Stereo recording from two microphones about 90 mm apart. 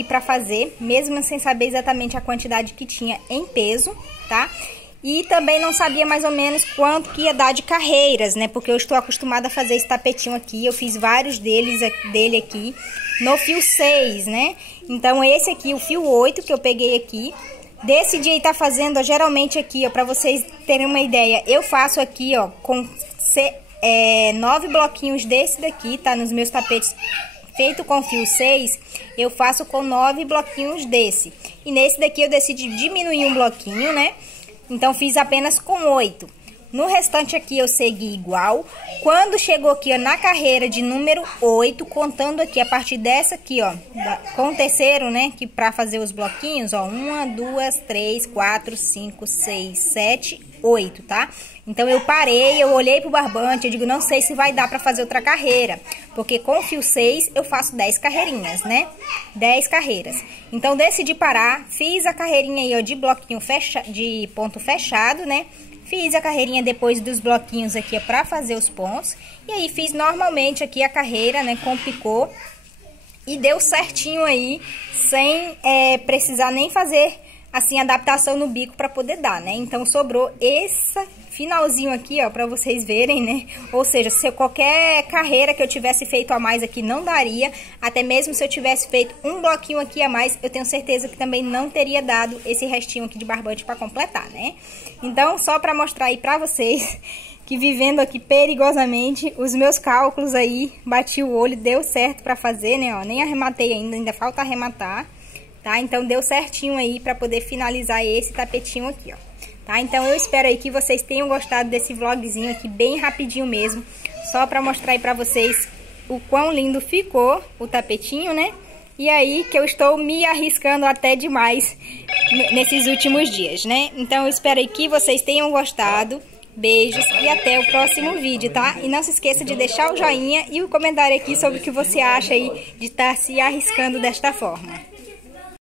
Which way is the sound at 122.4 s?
15° right (ahead or behind).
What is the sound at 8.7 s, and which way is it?
A woman's voice, 35° right (ahead or behind).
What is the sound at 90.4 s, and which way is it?
A woman's voice, 10° right (ahead or behind).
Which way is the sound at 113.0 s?
20° right (ahead or behind).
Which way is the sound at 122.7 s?
Centre (ahead or behind).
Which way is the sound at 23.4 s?
20° right (ahead or behind).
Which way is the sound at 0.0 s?
15° right (ahead or behind).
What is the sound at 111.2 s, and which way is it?
A woman's voice, 10° right (ahead or behind).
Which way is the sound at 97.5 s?
35° right (ahead or behind).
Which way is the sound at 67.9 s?
10° right (ahead or behind).